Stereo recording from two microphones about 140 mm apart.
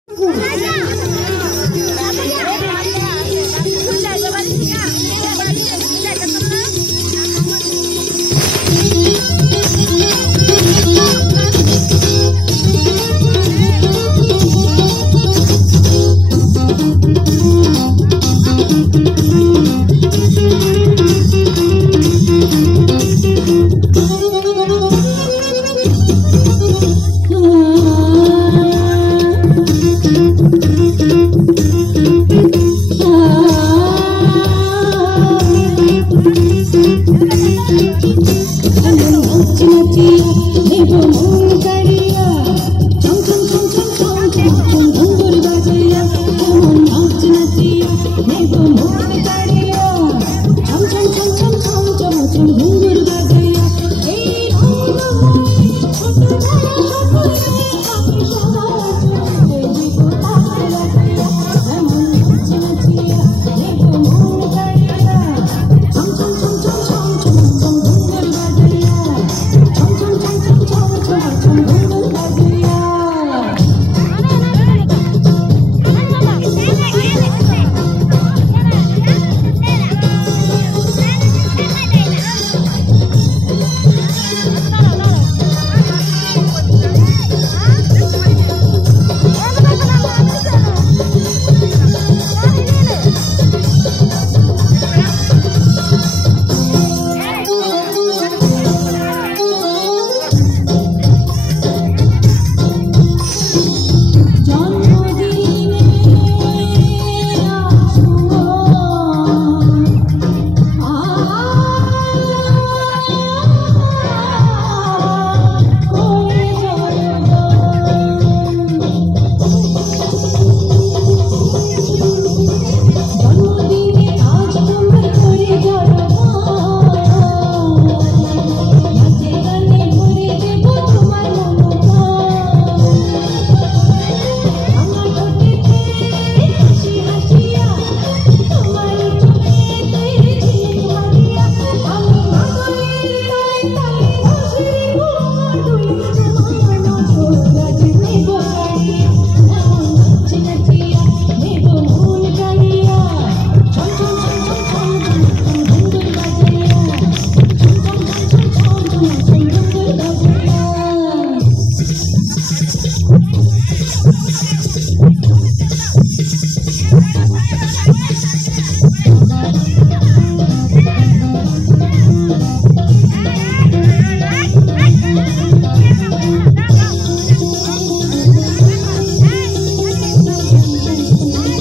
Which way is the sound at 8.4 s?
35° right (ahead or behind).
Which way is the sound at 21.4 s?
30° right (ahead or behind).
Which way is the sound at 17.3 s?
30° right (ahead or behind).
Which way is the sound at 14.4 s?
30° right (ahead or behind).